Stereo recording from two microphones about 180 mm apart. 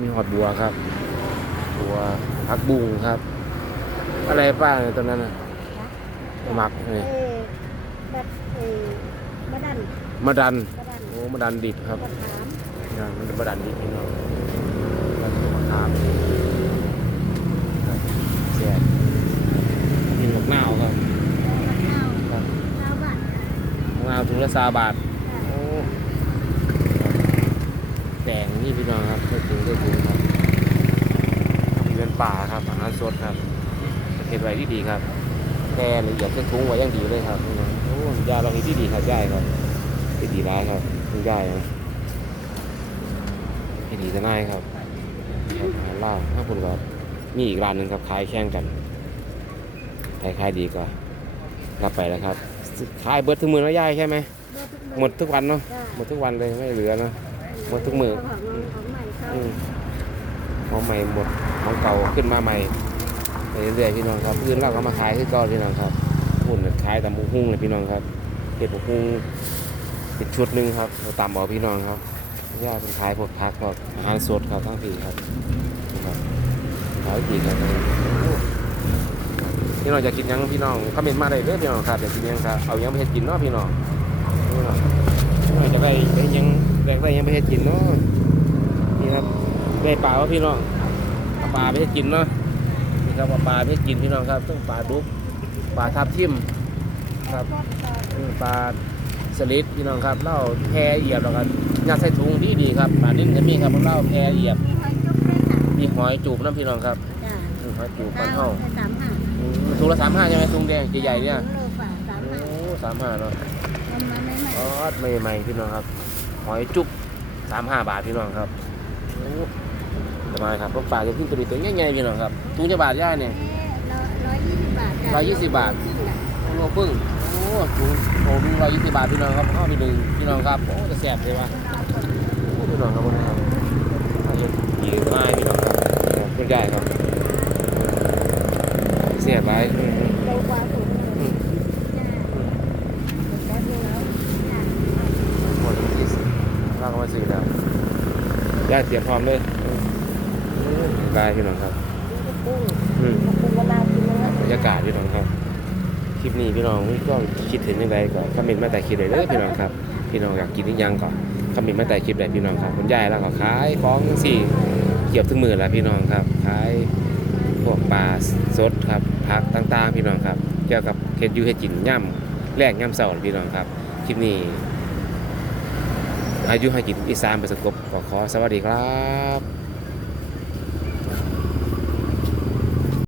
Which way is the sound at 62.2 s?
55° right (ahead or behind).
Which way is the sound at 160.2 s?
65° right (ahead or behind).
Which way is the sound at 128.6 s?
25° right (ahead or behind).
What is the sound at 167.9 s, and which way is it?
Speech, 65° right (ahead or behind).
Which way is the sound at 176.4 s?
65° right (ahead or behind).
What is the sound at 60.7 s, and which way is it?
Speech, 40° right (ahead or behind).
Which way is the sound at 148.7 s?
45° right (ahead or behind).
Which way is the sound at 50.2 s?
40° right (ahead or behind).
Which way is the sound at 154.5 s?
60° right (ahead or behind).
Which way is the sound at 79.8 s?
30° right (ahead or behind).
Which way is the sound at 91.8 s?
35° right (ahead or behind).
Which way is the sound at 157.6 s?
45° right (ahead or behind).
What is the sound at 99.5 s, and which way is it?
Speech, 25° right (ahead or behind).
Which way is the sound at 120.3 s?
25° right (ahead or behind).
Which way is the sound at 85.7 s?
35° right (ahead or behind).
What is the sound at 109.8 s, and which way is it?
Speech, 25° right (ahead or behind).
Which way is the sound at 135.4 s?
15° right (ahead or behind).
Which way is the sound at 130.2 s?
25° right (ahead or behind).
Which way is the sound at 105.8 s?
30° right (ahead or behind).